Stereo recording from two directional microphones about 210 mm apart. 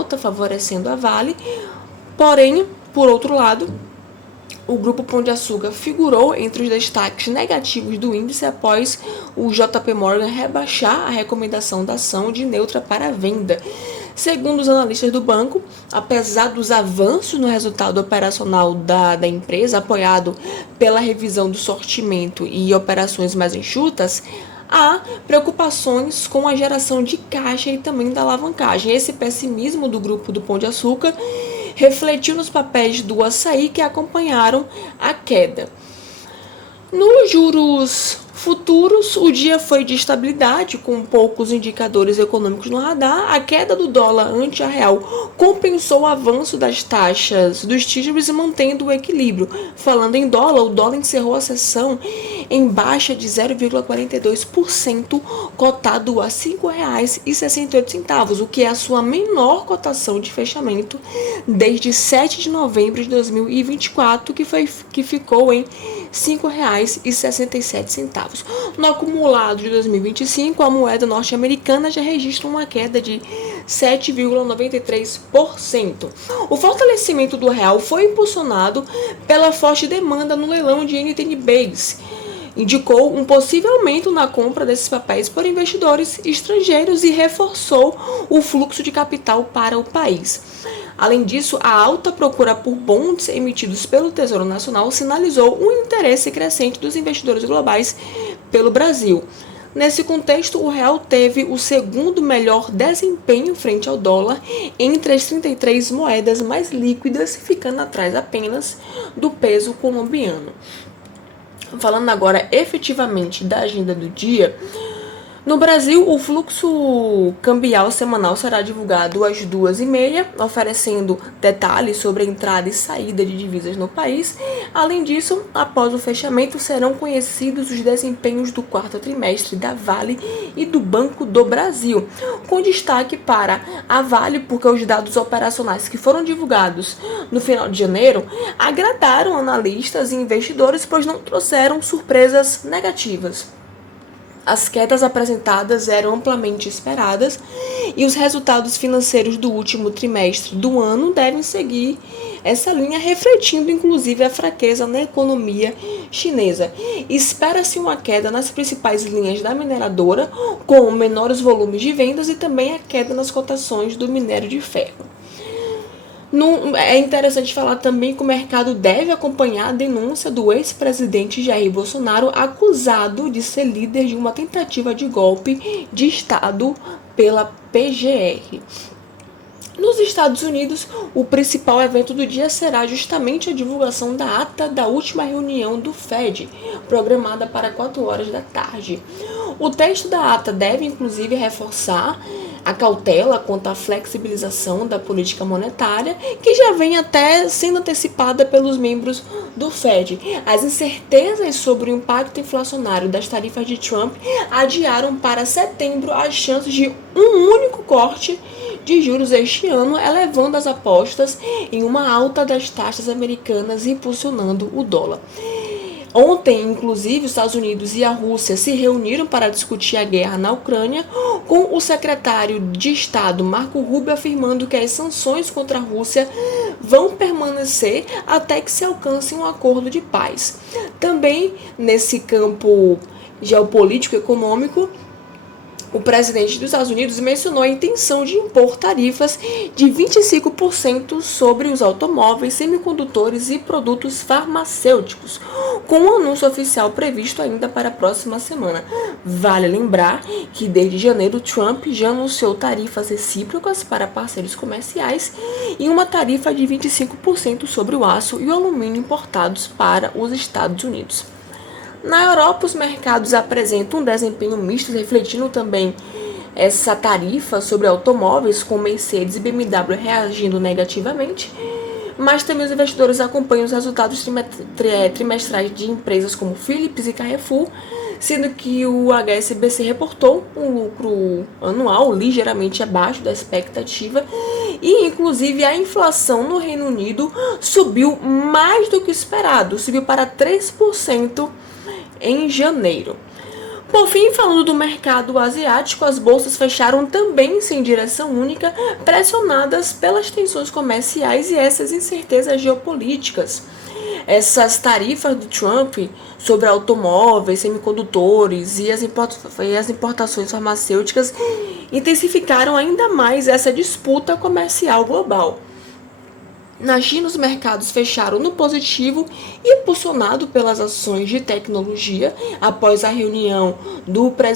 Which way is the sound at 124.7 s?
25° left (ahead or behind).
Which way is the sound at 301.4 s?
30° left (ahead or behind).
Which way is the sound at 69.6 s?
50° left (ahead or behind).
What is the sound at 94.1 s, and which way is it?
Speech, 50° left (ahead or behind).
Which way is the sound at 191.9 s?
35° left (ahead or behind).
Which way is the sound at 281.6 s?
30° left (ahead or behind).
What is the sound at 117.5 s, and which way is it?
A woman's voice, 30° left (ahead or behind).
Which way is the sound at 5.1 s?
40° left (ahead or behind).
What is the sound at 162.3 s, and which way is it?
A woman's voice, 35° left (ahead or behind).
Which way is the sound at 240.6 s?
25° left (ahead or behind).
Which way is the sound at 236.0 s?
45° left (ahead or behind).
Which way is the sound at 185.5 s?
35° left (ahead or behind).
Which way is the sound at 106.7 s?
25° left (ahead or behind).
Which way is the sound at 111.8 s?
30° left (ahead or behind).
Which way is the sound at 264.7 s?
20° left (ahead or behind).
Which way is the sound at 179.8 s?
30° left (ahead or behind).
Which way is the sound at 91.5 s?
55° left (ahead or behind).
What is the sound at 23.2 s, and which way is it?
A woman's voice, 45° left (ahead or behind).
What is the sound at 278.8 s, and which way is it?
A woman's voice, 30° left (ahead or behind).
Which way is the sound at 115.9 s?
25° left (ahead or behind).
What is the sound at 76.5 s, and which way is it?
Speech, 45° left (ahead or behind).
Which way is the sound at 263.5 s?
30° left (ahead or behind).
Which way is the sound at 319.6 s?
40° left (ahead or behind).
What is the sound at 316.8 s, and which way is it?
A woman's voice, 45° left (ahead or behind).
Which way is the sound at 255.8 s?
25° left (ahead or behind).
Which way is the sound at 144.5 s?
25° left (ahead or behind).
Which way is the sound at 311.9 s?
35° left (ahead or behind).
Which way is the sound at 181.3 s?
40° left (ahead or behind).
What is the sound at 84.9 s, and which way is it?
Speech, 45° left (ahead or behind).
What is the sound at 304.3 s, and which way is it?
Speech, 30° left (ahead or behind).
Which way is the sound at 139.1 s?
30° left (ahead or behind).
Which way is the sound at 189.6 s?
30° left (ahead or behind).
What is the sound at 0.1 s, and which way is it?
A woman's voice, 40° left (ahead or behind).